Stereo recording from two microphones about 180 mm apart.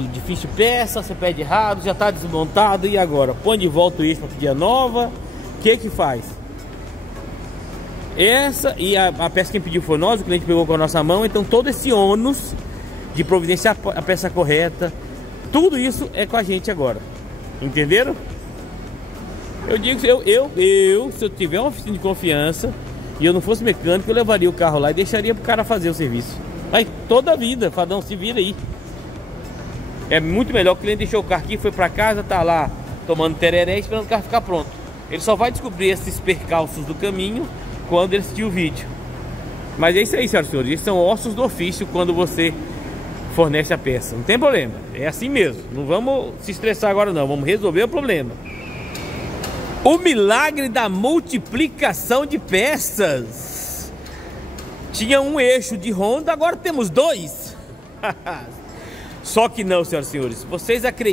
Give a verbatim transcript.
Difícil peça, você pede errado, já está desmontado, e agora? Põe de volta isso para pedir nova, o que que faz? Essa, e a, a peça quem pediu foi nós, o cliente pegou com a nossa mão, então todo esse ônus de providenciar a peça correta, tudo isso é com a gente agora, entenderam? Eu digo que eu, eu, eu, se eu tiver uma oficina de confiança e eu não fosse mecânico, eu levaria o carro lá e deixaria pro cara fazer o serviço. Aí toda a vida, Fadão, se vira aí. É muito melhor, o cliente deixou o carro aqui, foi pra casa, tá lá tomando tereré, esperando o carro ficar pronto. Ele só vai descobrir esses percalços do caminho quando ele assistir o vídeo. Mas é isso aí, senhoras e senhores, esses são ossos do ofício quando você fornece a peça. Não tem problema, é assim mesmo. Não vamos se estressar agora não, vamos resolver o problema. O milagre da multiplicação de peças. Tinha um eixo de Honda, agora temos dois. Só que não, senhoras e senhores, vocês acreditam?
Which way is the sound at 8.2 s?
25° left (ahead or behind).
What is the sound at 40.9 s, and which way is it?
Speech, 5° left (ahead or behind).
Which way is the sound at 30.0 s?
10° left (ahead or behind).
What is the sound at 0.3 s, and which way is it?
Speech, 25° left (ahead or behind).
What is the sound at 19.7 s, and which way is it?
Speech, 25° left (ahead or behind).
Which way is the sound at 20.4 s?
25° left (ahead or behind).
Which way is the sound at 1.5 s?
5° left (ahead or behind).